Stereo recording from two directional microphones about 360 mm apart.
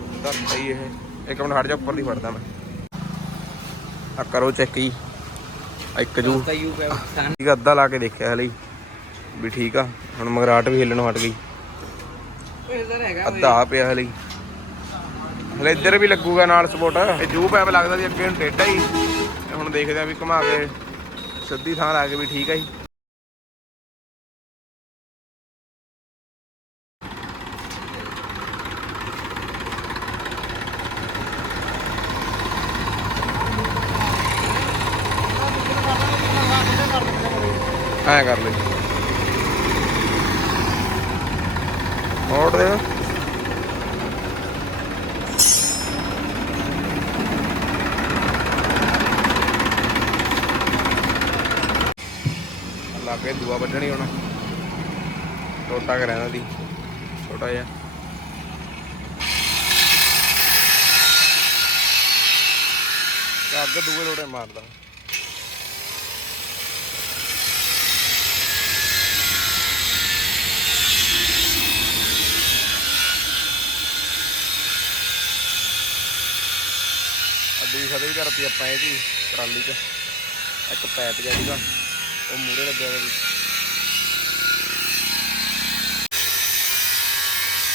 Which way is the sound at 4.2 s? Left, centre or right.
Centre.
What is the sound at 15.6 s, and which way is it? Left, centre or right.
Speech, centre.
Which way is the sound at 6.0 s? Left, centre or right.
Centre.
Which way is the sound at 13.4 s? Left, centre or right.
Centre.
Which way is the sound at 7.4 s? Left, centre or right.
Centre.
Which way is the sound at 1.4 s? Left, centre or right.
Centre.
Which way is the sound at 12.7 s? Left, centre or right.
Right.